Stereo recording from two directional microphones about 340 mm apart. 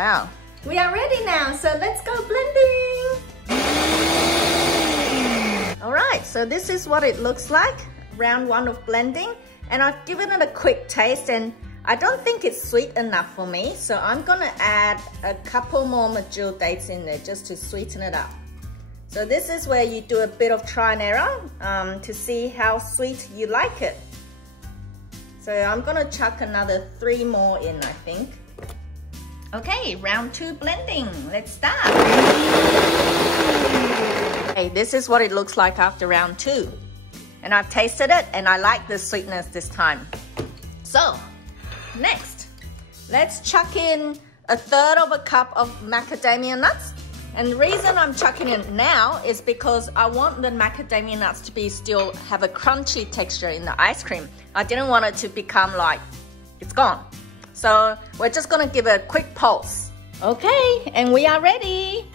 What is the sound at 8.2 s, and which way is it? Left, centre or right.
Speech, centre.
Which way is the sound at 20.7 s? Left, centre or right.
Centre.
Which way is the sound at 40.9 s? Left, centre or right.
Centre.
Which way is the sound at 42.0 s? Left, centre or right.
Left.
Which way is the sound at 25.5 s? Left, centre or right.
Centre.